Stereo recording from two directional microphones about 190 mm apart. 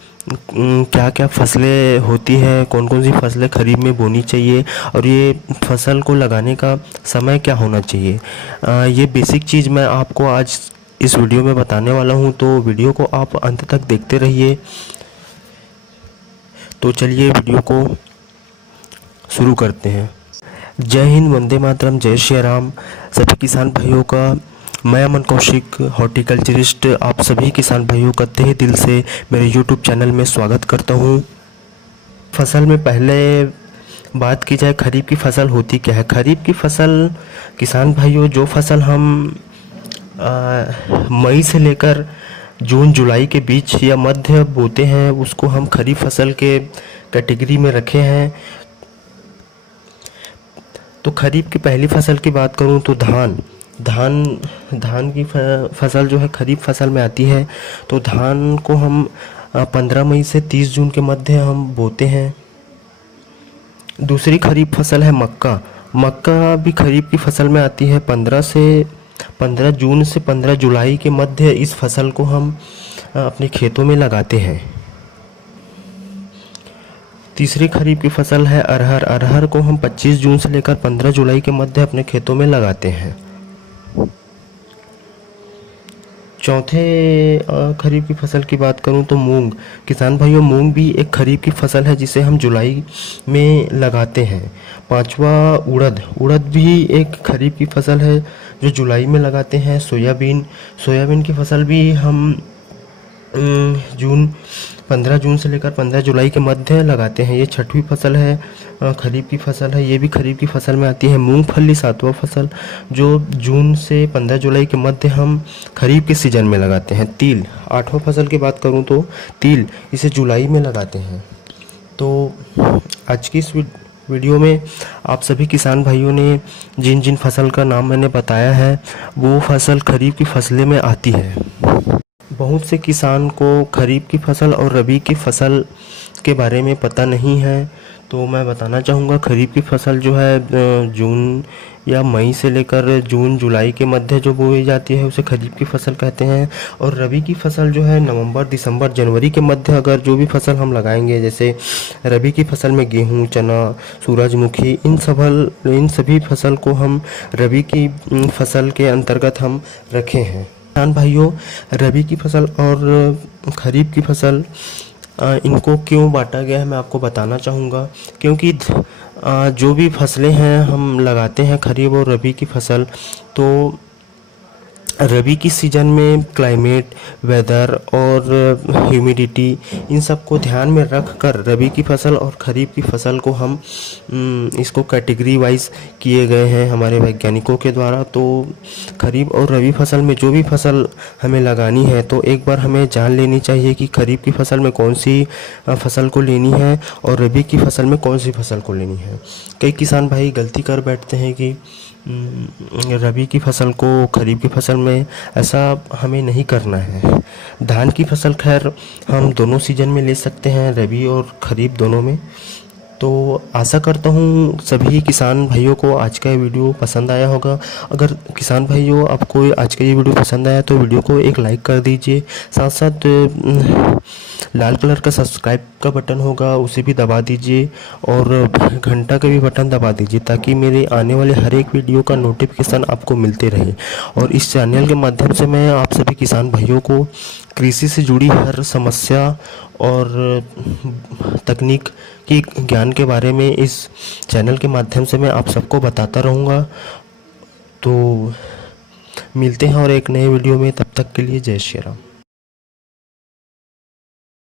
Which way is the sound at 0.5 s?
40° left (ahead or behind).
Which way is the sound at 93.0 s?
35° left (ahead or behind).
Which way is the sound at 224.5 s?
50° left (ahead or behind).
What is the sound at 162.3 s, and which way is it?
Speech, 60° left (ahead or behind).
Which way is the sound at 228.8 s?
55° left (ahead or behind).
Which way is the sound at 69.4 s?
45° left (ahead or behind).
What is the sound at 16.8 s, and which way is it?
Speech, 50° left (ahead or behind).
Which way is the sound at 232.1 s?
55° left (ahead or behind).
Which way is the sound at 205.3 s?
50° left (ahead or behind).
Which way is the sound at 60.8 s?
30° left (ahead or behind).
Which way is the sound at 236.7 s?
40° left (ahead or behind).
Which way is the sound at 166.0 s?
30° left (ahead or behind).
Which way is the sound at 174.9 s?
55° left (ahead or behind).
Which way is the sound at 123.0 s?
50° left (ahead or behind).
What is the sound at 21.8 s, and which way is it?
Speech, 55° left (ahead or behind).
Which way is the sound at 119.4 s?
50° left (ahead or behind).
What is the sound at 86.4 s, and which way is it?
Speech, 45° left (ahead or behind).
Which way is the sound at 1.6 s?
55° left (ahead or behind).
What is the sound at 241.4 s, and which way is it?
Speech, 45° left (ahead or behind).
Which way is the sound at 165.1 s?
50° left (ahead or behind).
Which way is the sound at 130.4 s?
50° left (ahead or behind).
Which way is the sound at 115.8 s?
50° left (ahead or behind).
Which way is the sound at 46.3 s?
45° left (ahead or behind).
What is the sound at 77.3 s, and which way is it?
Speech, 45° left (ahead or behind).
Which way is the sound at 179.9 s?
40° left (ahead or behind).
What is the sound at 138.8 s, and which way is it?
Speech, 45° left (ahead or behind).